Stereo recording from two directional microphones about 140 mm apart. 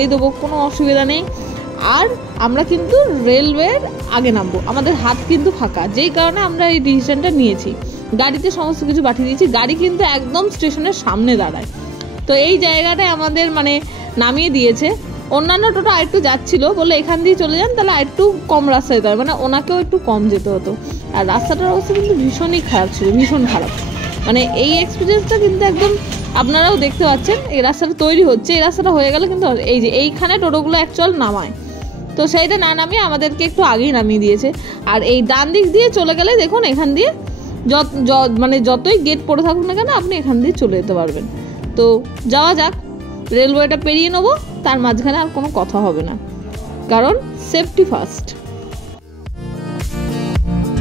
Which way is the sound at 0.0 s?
40° right (ahead or behind).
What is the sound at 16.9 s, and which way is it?
A woman's voice, 35° right (ahead or behind).